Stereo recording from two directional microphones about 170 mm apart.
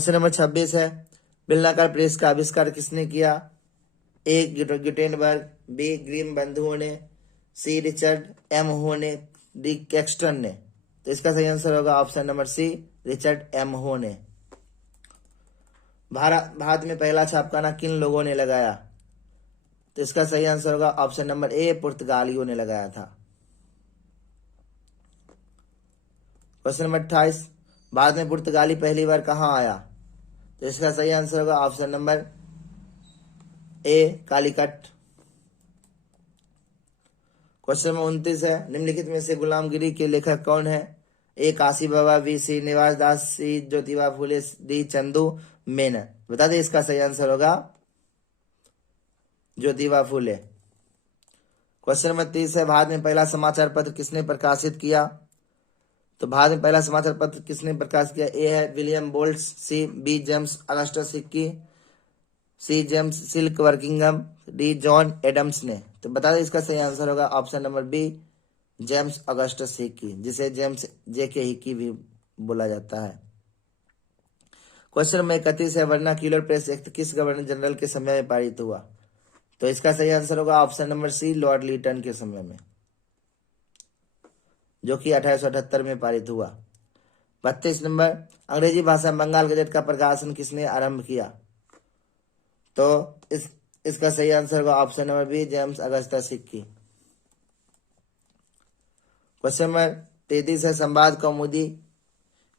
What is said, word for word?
Question number छब्बीस है, बेलनाकार प्रेस का आविष्कार किसने किया? ए गुटेनबर्ग, बी ग्रीम बंधुओं ने, सी रिचर्ड एम हो ने, डी कैक्सटन ने। तो इसका सही आंसर होगा option number C, Richard M हो ने। भारत भारत में पहला छापखाना किन लोगों ने लगाया? तो इसका सही आंसर होगा ऑप्शन नंबर ए, पुर्तगालियों ने लगाया था। क्वेश्चन नंबर अट्ठाईस, भारत में पुर्तगाली पहली बार कहाँ आया? तो इसका सही आंसर होगा option number A, Calicut. Question number उनतीस है, निम्नलिखित में से गुलामगिरी के लेखक कौन है? ए काशी बाबा, बी श्रीनिवास दास, सी ज्योतिबा फुले, डी चंदू मेनन। बता दें इसका सही आंसर होगा ज्योतिबा फुले। क्वेश्चन नंबर तीस है, भारत में पहला समाचार पत्र किसने प्रकाशित किया? तो भारत में पहला समाचार पत्र किसने प्रकाशित किया? ए है William bolts, C B James Augustus Hickey, सी James silk वर्किंगम, D John Adams ने। तो बता दें इसका सही आंसर होगा option number B, James Augustus Hickey, जिसे जेम्स जे के हिक्की भी बोला जाता है। क्वेश्चन नंबर इकतीस है, वर्नाक्यूलर प्रेस एक्ट किस गवर्नर जनरल के समय में पारित हुआ? तो इसका सही आंसर होगा option number C, Lord Lytton के समय में, जो कि अठारह सौ अठहत्तर में पारित हुआ। बत्तीस नंबर, अंग्रेजी भाषा बंगाल गजट का प्रकाशन किसने आरंभ किया? तो इस इसका सही आंसर होगा option number B, James Augustus Hickey. Question number तैंतीस है, संवाद कौमुदी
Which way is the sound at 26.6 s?
40° left (ahead or behind).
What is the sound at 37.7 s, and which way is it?
Speech, 35° left (ahead or behind).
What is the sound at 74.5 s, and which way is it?
Speech, 30° left (ahead or behind).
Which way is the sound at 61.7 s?
35° left (ahead or behind).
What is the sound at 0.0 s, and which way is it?
Speech, 45° left (ahead or behind).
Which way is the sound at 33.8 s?
40° left (ahead or behind).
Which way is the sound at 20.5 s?
40° left (ahead or behind).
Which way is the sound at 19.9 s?
40° left (ahead or behind).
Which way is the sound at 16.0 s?
45° left (ahead or behind).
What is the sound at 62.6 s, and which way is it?
Speech, 30° left (ahead or behind).